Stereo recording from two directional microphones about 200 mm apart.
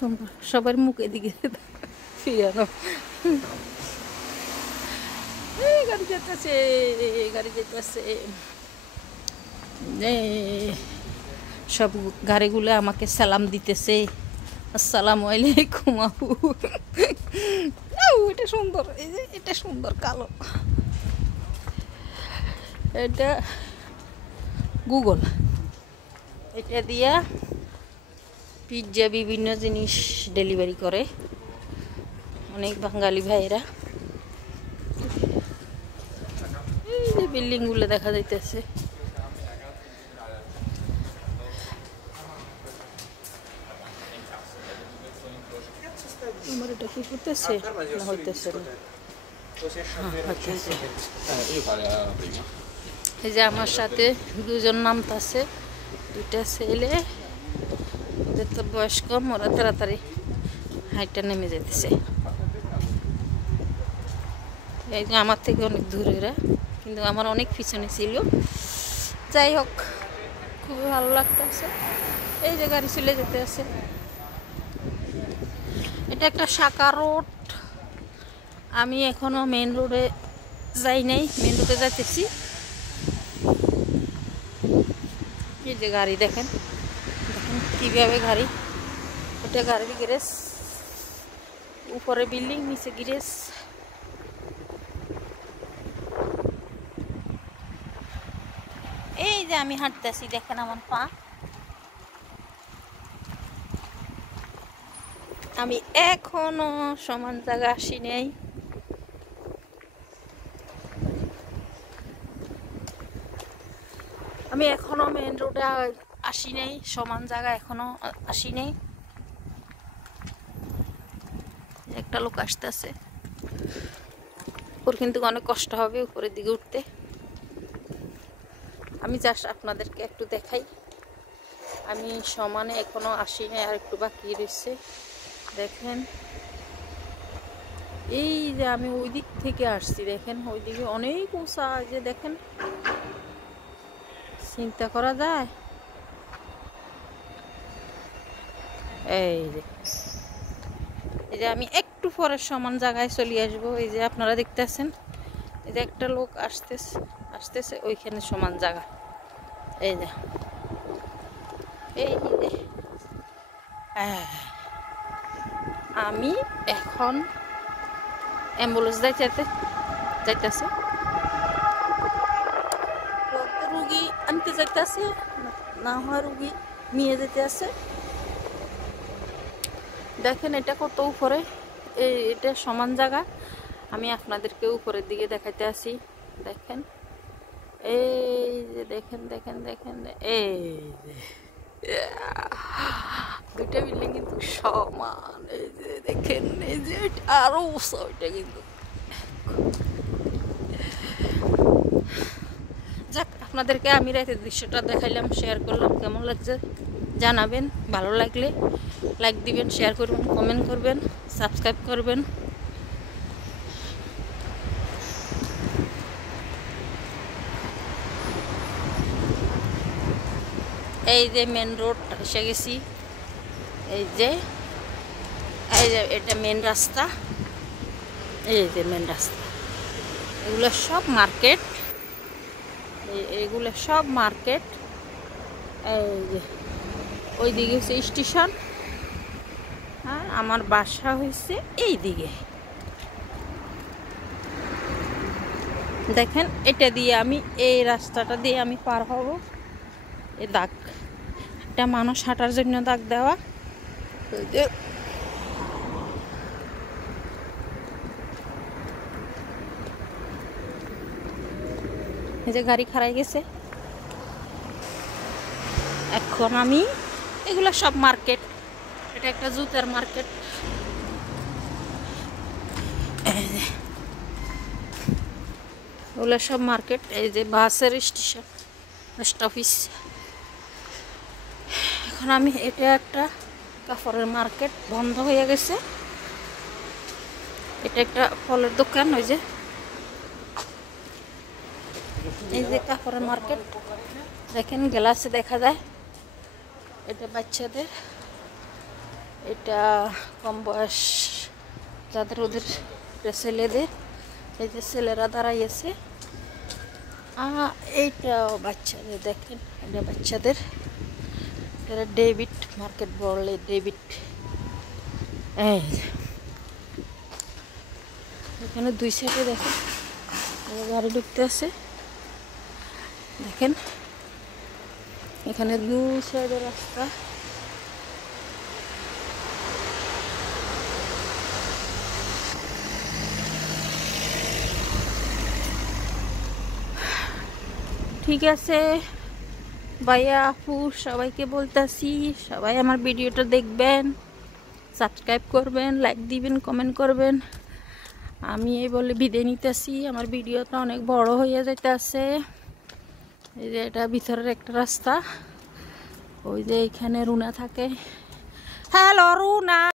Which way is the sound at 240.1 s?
10° left (ahead or behind).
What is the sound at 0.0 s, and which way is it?
A woman's voice, 10° left (ahead or behind).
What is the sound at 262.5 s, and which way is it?
A woman's voice, 20° left (ahead or behind).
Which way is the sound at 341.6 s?
10° right (ahead or behind).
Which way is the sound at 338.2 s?
5° right (ahead or behind).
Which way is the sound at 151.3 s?
Centre (ahead or behind).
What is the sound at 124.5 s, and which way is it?
Speech, centre (ahead or behind).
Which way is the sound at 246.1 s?
10° left (ahead or behind).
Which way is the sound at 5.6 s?
15° left (ahead or behind).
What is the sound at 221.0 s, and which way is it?
Speech, centre (ahead or behind).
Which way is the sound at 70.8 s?
15° left (ahead or behind).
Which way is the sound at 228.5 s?
10° right (ahead or behind).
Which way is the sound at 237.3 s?
25° left (ahead or behind).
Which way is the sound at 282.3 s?
15° left (ahead or behind).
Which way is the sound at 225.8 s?
5° left (ahead or behind).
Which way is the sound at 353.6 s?
Centre (ahead or behind).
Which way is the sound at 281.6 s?
5° right (ahead or behind).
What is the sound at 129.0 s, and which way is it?
Speech, 15° left (ahead or behind).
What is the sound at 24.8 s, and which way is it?
A woman's voice, centre (ahead or behind).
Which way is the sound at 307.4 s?
5° left (ahead or behind).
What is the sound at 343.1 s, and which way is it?
A woman's voice, 5° left (ahead or behind).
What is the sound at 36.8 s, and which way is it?
Speech, 10° left (ahead or behind).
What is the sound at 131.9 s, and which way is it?
Speech, 20° left (ahead or behind).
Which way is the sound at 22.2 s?
5° right (ahead or behind).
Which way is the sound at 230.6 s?
10° right (ahead or behind).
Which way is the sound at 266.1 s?
10° right (ahead or behind).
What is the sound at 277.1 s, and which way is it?
A woman's voice, 10° left (ahead or behind).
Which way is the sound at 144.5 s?
10° left (ahead or behind).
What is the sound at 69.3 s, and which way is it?
Speech, 15° left (ahead or behind).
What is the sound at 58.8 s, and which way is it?
Speech, 5° left (ahead or behind).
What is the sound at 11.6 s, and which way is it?
A woman's voice, 15° left (ahead or behind).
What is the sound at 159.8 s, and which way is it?
Speech, 5° left (ahead or behind).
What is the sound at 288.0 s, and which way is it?
Speech, centre (ahead or behind).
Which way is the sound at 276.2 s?
10° right (ahead or behind).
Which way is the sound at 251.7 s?
5° left (ahead or behind).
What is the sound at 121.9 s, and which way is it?
Speech, 5° left (ahead or behind).